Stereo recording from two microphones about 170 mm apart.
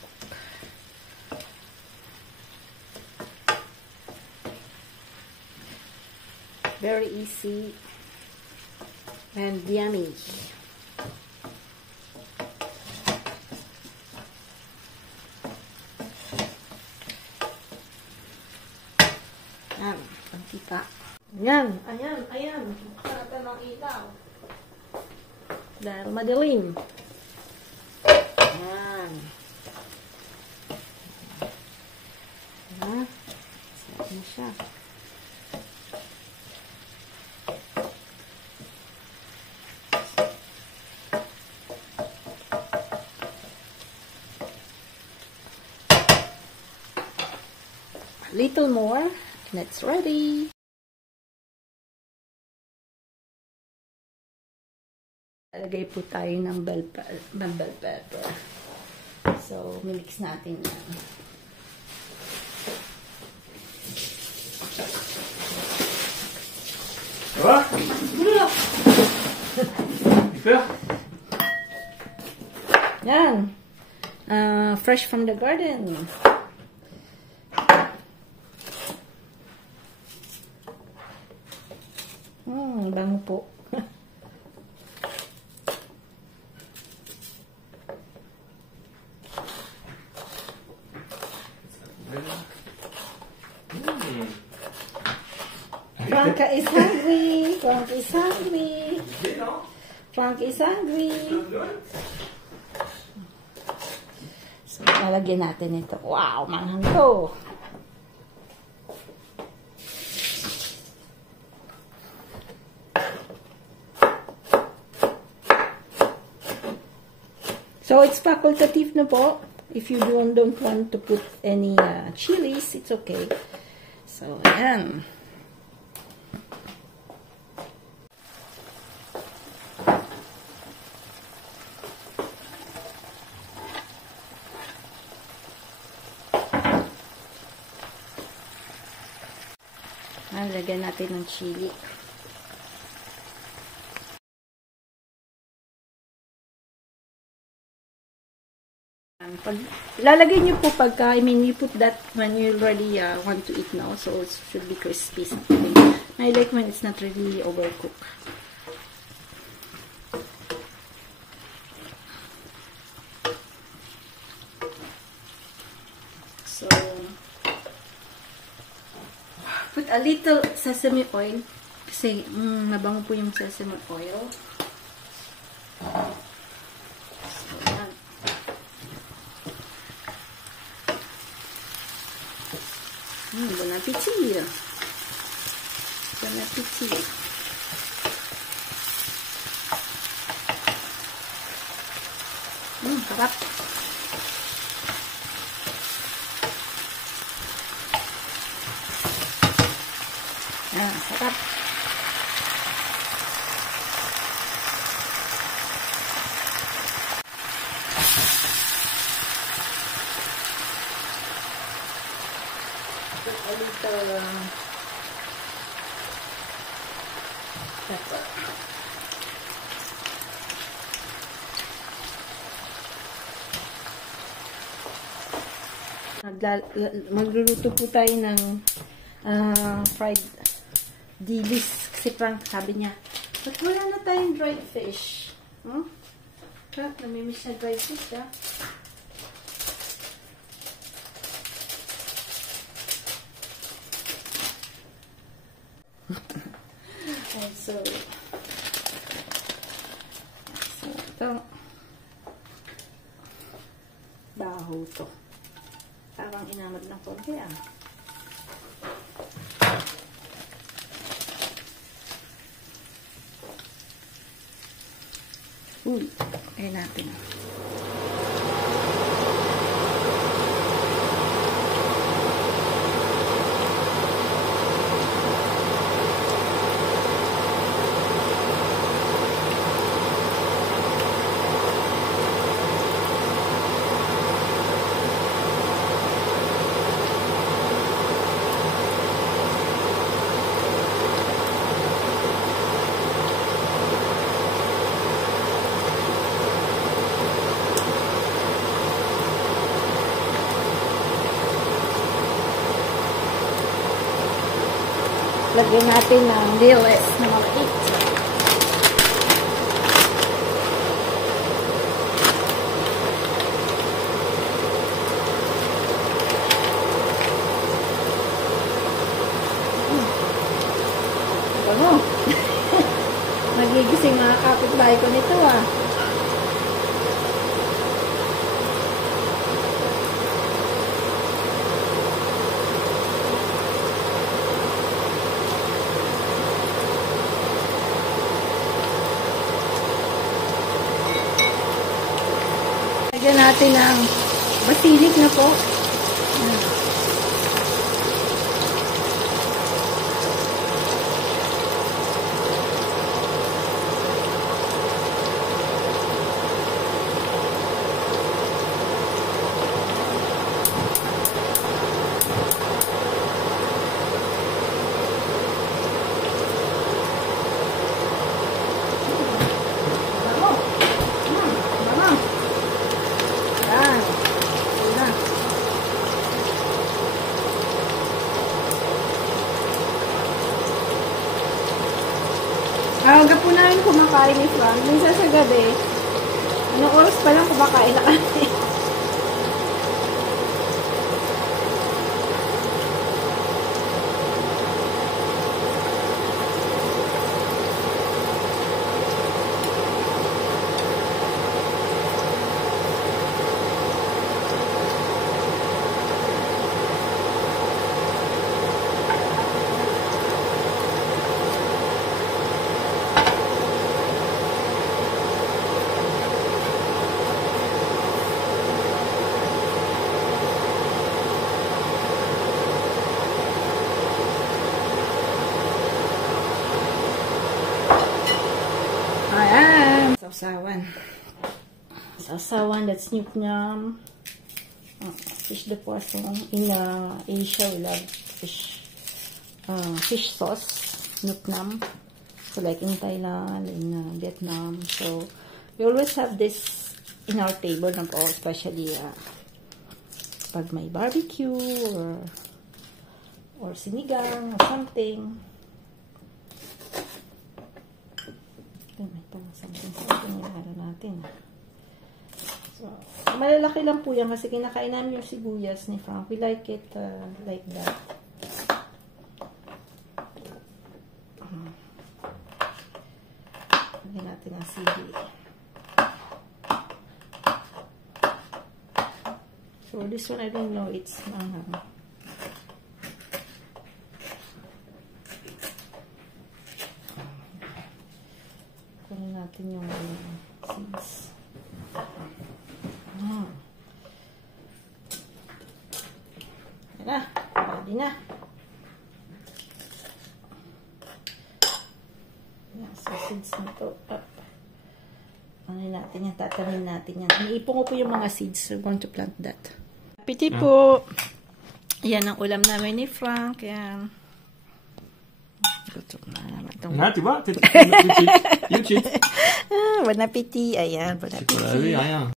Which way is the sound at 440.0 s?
30° right (ahead or behind).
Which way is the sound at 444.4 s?
10° right (ahead or behind).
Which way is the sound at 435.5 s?
45° right (ahead or behind).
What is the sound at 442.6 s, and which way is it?
A woman's voice, 25° right (ahead or behind).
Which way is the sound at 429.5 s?
55° left (ahead or behind).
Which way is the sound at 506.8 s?
40° right (ahead or behind).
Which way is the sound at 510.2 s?
Centre (ahead or behind).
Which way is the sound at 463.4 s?
40° right (ahead or behind).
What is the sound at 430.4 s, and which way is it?
Speech, 65° right (ahead or behind).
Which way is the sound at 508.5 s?
55° right (ahead or behind).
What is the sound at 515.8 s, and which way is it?
Dog, centre (ahead or behind).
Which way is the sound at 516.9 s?
20° left (ahead or behind).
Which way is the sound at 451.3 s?
35° right (ahead or behind).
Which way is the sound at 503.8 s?
45° right (ahead or behind).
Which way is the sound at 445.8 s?
35° right (ahead or behind).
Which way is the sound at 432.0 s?
35° right (ahead or behind).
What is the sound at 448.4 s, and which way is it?
Speech, 30° right (ahead or behind).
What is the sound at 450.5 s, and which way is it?
A woman's voice, 35° right (ahead or behind).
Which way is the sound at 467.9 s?
15° right (ahead or behind).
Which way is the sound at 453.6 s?
40° right (ahead or behind).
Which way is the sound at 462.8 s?
45° right (ahead or behind).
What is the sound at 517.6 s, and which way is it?
Speech, 10° left (ahead or behind).